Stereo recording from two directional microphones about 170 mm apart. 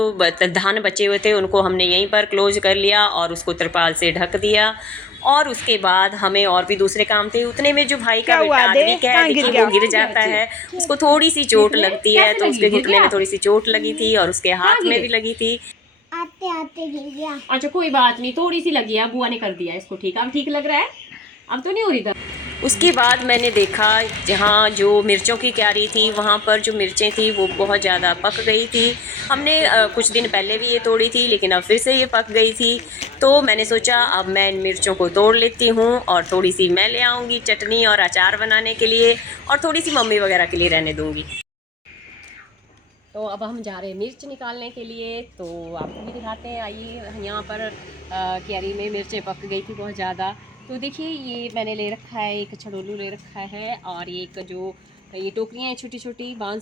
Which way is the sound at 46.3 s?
20° right (ahead or behind).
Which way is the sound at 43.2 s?
30° right (ahead or behind).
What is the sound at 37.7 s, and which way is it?
Speech, 10° left (ahead or behind).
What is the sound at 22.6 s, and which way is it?
A woman's voice, 15° left (ahead or behind).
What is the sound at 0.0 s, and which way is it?
Speech, 5° left (ahead or behind).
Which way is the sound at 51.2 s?
15° right (ahead or behind).